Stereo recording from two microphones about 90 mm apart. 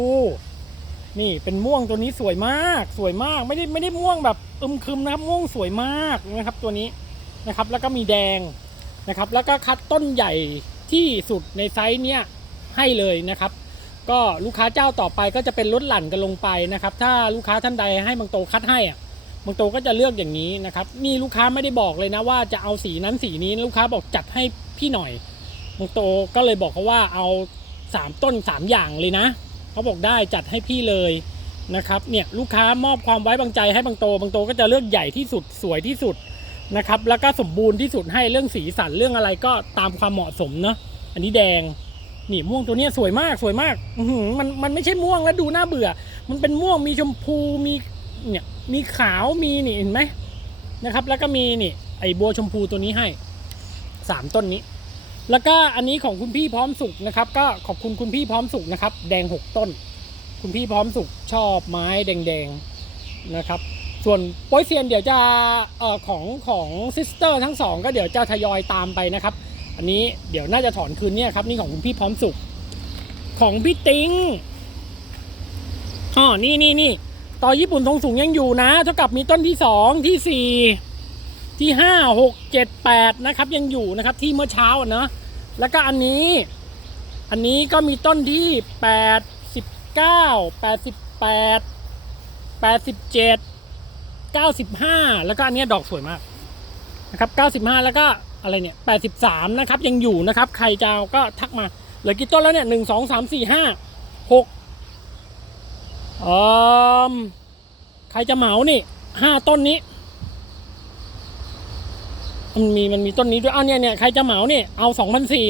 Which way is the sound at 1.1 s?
40° left (ahead or behind).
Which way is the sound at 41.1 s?
60° left (ahead or behind).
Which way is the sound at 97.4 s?
60° left (ahead or behind).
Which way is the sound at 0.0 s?
35° left (ahead or behind).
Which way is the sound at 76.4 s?
90° left.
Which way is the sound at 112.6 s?
90° left.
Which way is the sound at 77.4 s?
50° left (ahead or behind).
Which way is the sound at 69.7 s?
45° left (ahead or behind).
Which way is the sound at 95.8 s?
20° right (ahead or behind).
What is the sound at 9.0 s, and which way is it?
Speech, 40° left (ahead or behind).